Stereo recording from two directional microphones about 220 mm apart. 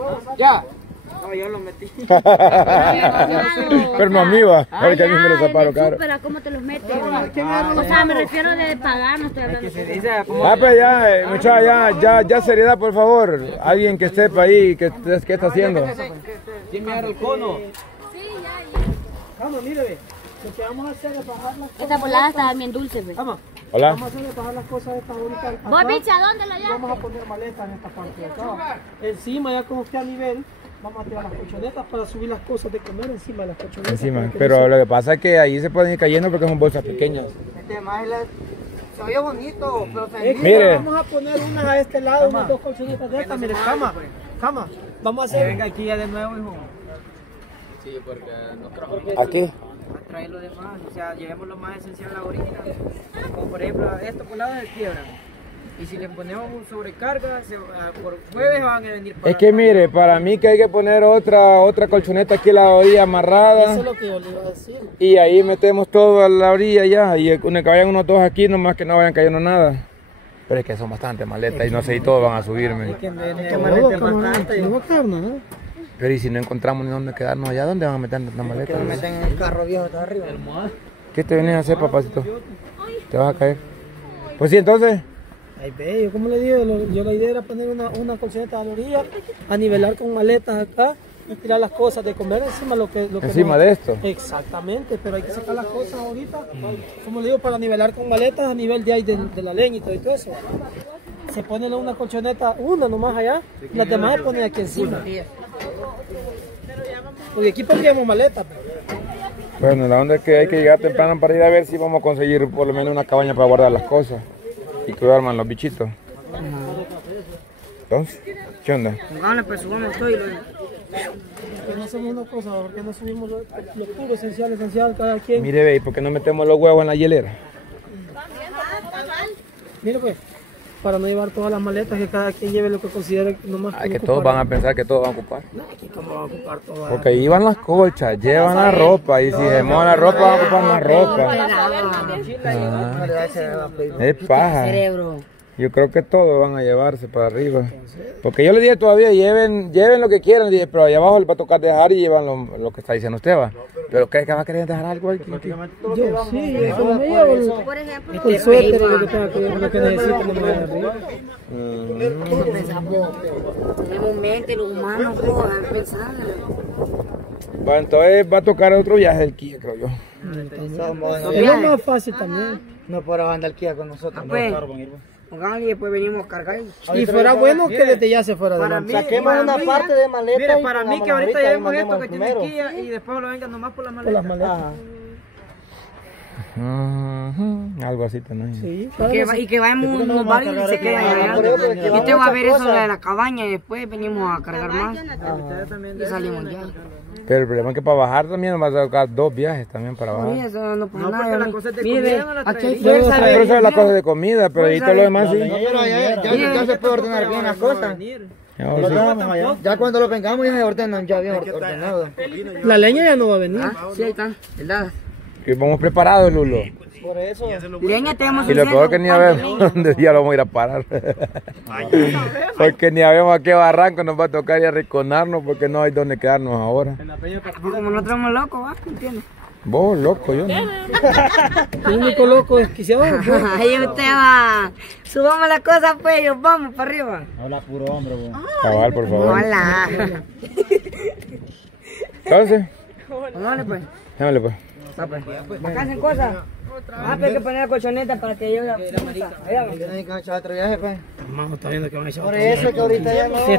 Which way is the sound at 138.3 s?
10° left (ahead or behind).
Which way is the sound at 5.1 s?
50° left (ahead or behind).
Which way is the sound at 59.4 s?
40° left (ahead or behind).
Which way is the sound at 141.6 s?
30° right (ahead or behind).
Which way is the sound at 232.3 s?
45° right (ahead or behind).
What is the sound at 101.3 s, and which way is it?
Speech, 30° right (ahead or behind).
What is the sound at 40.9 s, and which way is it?
Speech, 50° left (ahead or behind).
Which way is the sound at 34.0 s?
35° left (ahead or behind).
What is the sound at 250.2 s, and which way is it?
Speech, 20° left (ahead or behind).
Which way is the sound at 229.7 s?
15° left (ahead or behind).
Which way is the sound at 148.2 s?
35° left (ahead or behind).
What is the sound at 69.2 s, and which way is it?
Speech, 40° left (ahead or behind).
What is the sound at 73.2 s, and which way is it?
Speech, 50° left (ahead or behind).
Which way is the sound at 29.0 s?
25° left (ahead or behind).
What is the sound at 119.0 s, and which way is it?
Speech, 55° right (ahead or behind).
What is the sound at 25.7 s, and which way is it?
A woman's voice, 55° right (ahead or behind).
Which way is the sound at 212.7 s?
40° right (ahead or behind).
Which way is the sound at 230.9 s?
35° left (ahead or behind).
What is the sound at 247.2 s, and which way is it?
Speech, 35° left (ahead or behind).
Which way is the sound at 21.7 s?
20° left (ahead or behind).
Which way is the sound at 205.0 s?
30° left (ahead or behind).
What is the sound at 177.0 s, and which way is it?
Speech, 45° right (ahead or behind).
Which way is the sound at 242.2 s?
45° left (ahead or behind).